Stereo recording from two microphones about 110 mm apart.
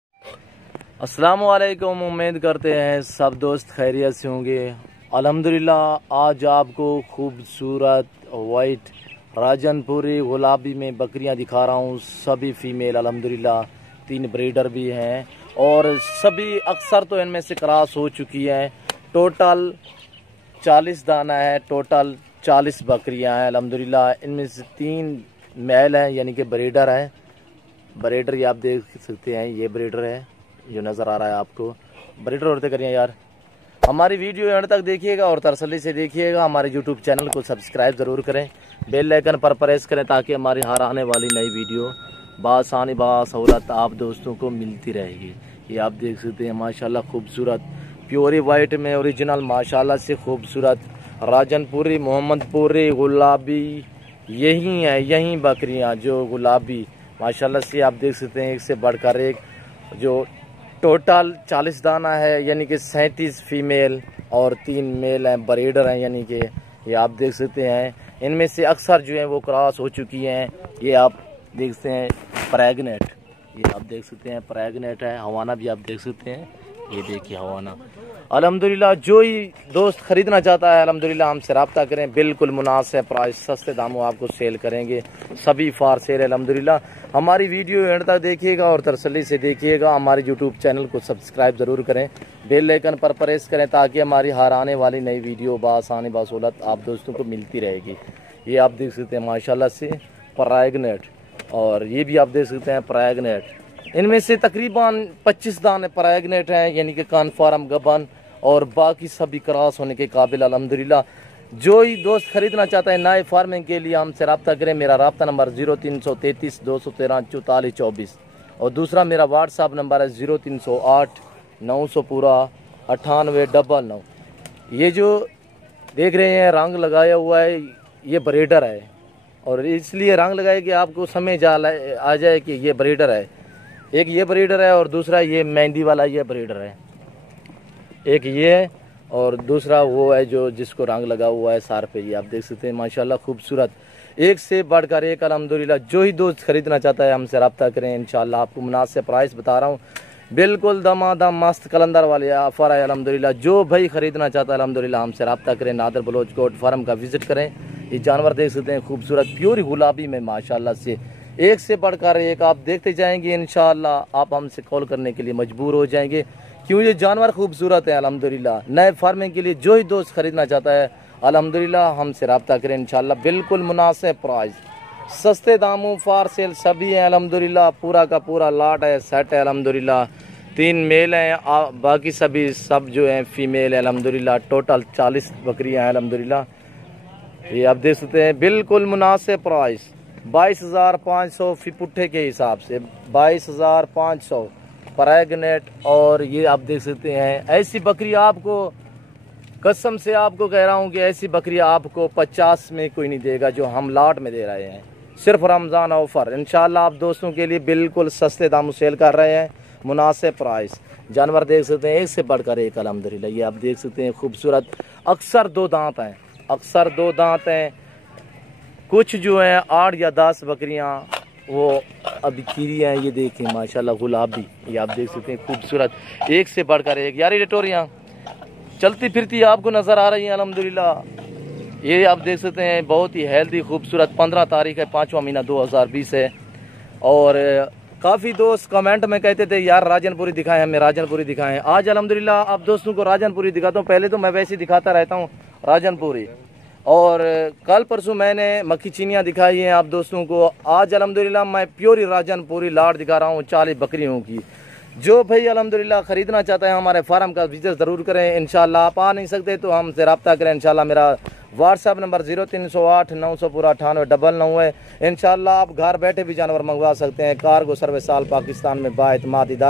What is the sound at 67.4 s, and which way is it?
Speech, 25° left (ahead or behind).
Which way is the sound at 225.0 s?
15° left (ahead or behind).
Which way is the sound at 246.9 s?
10° right (ahead or behind).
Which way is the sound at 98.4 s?
20° left (ahead or behind).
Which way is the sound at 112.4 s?
25° left (ahead or behind).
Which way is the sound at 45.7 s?
15° left (ahead or behind).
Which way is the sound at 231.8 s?
10° left (ahead or behind).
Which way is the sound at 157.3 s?
25° left (ahead or behind).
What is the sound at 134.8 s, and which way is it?
A man's voice, 20° left (ahead or behind).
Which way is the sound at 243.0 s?
15° right (ahead or behind).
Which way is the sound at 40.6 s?
Centre (ahead or behind).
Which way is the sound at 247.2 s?
Centre (ahead or behind).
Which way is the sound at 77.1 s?
Centre (ahead or behind).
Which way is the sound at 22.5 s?
25° left (ahead or behind).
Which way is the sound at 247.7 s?
15° left (ahead or behind).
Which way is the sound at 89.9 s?
30° left (ahead or behind).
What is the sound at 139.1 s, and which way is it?
A man's voice, 25° left (ahead or behind).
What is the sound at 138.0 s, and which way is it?
A man's voice, 15° left (ahead or behind).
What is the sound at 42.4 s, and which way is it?
Speech, 15° left (ahead or behind).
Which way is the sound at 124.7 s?
30° left (ahead or behind).